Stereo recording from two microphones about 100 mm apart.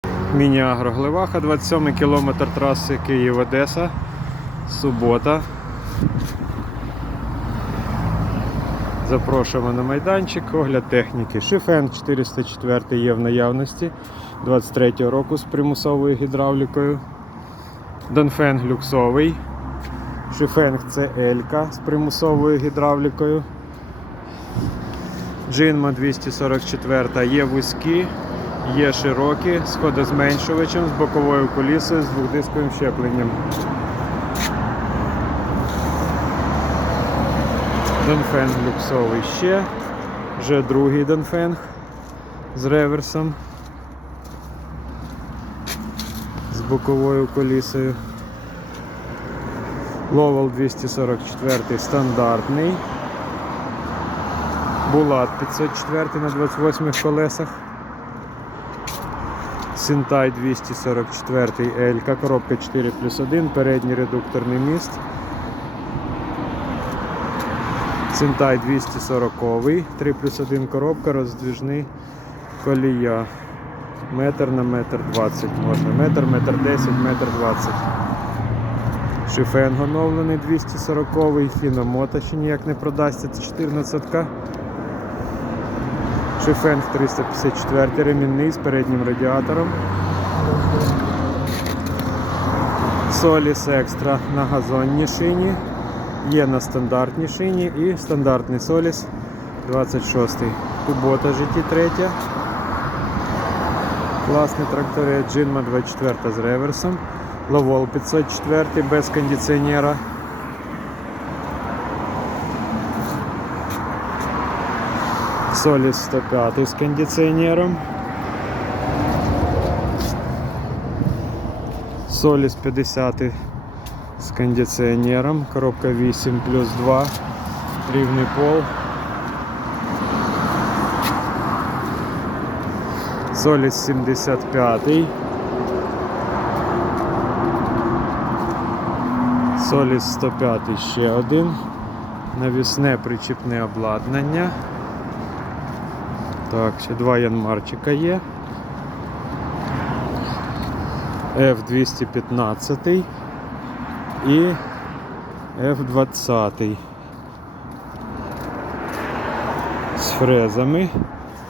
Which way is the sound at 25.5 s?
35° right (ahead or behind).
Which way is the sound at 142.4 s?
45° right (ahead or behind).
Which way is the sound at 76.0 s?
40° right (ahead or behind).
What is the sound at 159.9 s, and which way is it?
Speech, 70° right (ahead or behind).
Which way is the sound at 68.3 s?
25° right (ahead or behind).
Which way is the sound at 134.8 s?
50° right (ahead or behind).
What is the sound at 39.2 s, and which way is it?
Speech, 20° right (ahead or behind).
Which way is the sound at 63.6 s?
40° right (ahead or behind).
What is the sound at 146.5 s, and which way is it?
Speech, 35° right (ahead or behind).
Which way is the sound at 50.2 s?
30° right (ahead or behind).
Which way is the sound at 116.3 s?
70° right (ahead or behind).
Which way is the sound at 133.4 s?
30° right (ahead or behind).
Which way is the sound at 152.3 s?
45° right (ahead or behind).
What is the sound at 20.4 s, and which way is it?
Speech, 50° right (ahead or behind).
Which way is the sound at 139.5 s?
25° right (ahead or behind).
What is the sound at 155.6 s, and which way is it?
Speech, 45° right (ahead or behind).